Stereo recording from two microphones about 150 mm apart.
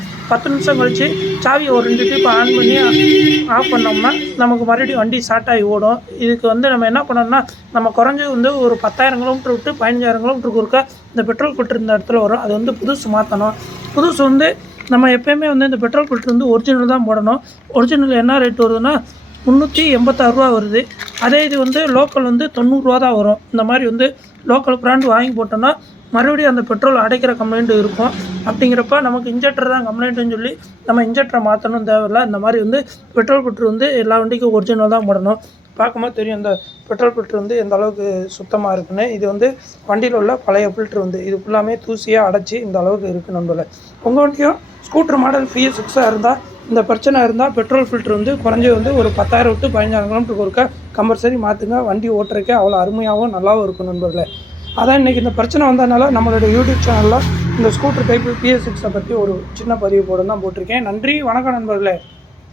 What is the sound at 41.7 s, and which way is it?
Speech, 10° right (ahead or behind).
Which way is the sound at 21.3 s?
20° right (ahead or behind).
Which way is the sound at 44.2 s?
15° right (ahead or behind).